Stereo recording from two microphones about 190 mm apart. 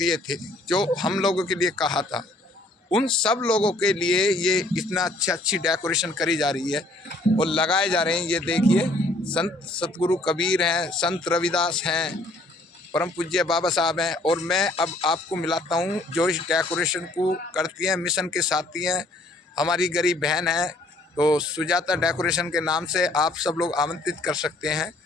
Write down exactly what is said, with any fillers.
दिए थे, जो हम लोगों के लिए कहा था, उन सब लोगों के लिए ये इतना अच्छा अच्छी डेकोरेशन करी जा रही है और लगाए जा रहे हैं। ये देखिए, संत सतगुरु कबीर हैं, संत रविदास हैं, परम पूज्य बाबा साहब हैं। और मैं अब आपको मिलाता हूँ जो इस डेकोरेशन को करती हैं, मिशन के साथी हैं, हमारी गरीब बहन है। तो सुजाता डेकोरेशन के नाम से आप सब लोग आमंत्रित कर सकते हैं।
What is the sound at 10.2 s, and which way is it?
Speech, 5° left (ahead or behind).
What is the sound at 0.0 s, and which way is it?
Speech, centre (ahead or behind).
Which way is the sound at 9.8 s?
25° left (ahead or behind).